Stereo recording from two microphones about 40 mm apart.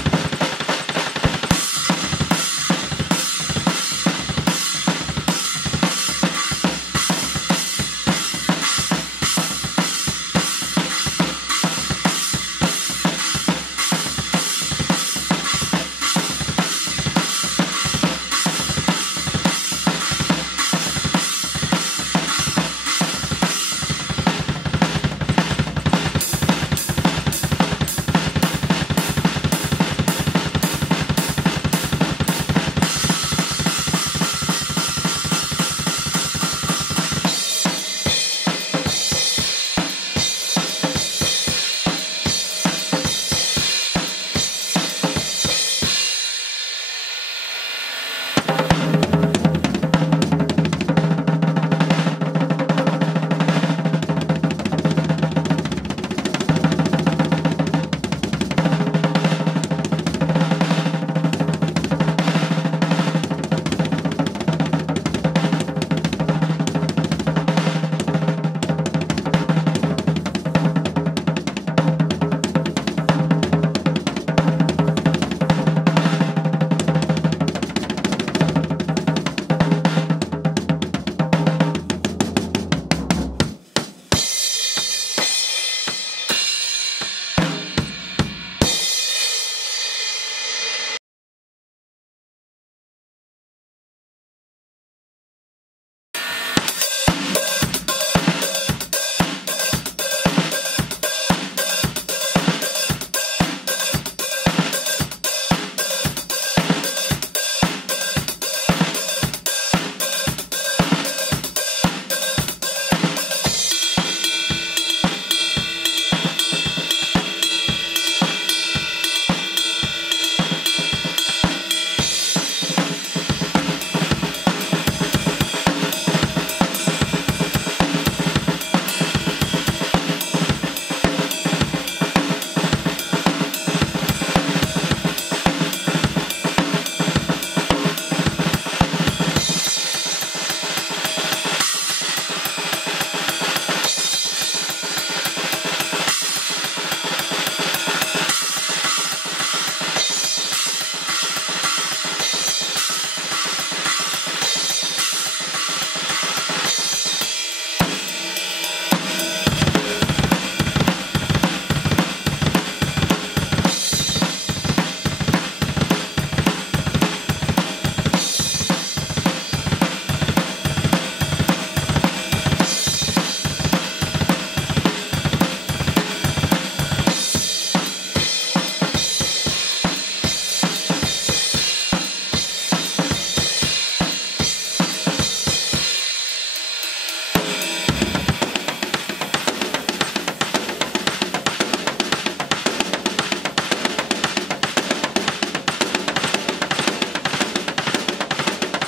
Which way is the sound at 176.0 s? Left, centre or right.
Centre.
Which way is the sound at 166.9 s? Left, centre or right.
Centre.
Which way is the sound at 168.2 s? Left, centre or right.
Right.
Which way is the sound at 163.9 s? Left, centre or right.
Right.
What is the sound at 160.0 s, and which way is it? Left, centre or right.
Drum, centre.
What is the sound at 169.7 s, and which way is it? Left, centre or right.
Drum kit, centre.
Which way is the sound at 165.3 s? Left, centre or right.
Centre.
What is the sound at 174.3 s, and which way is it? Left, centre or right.
Drum kit, centre.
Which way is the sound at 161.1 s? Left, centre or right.
Centre.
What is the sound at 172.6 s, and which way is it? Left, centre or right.
Drum kit, right.